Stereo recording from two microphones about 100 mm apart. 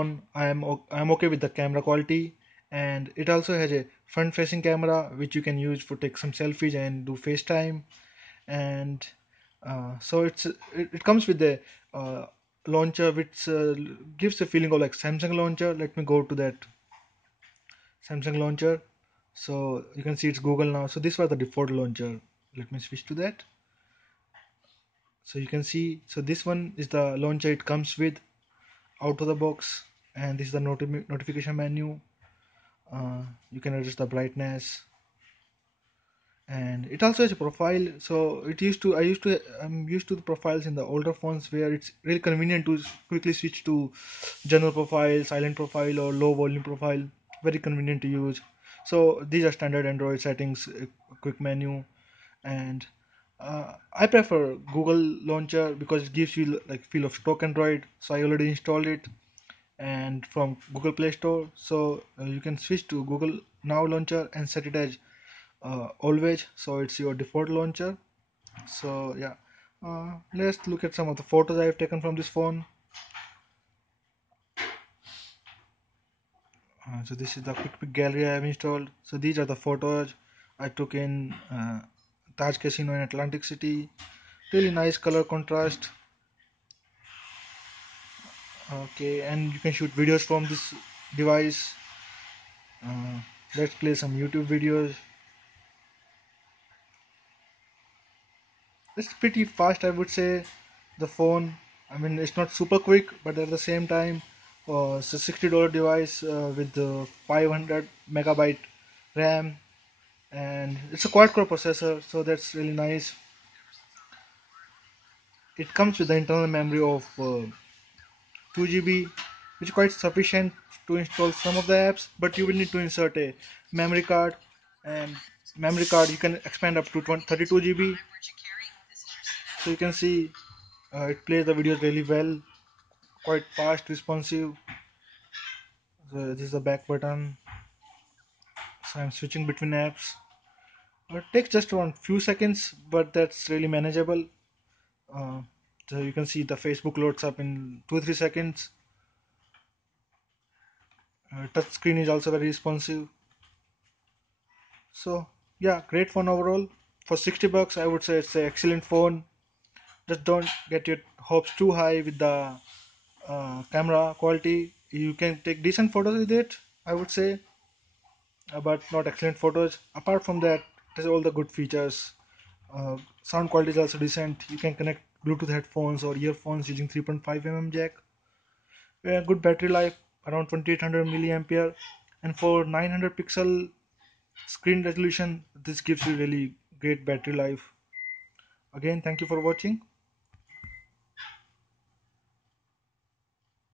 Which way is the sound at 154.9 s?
20° right (ahead or behind).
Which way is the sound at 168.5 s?
20° right (ahead or behind).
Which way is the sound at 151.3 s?
20° right (ahead or behind).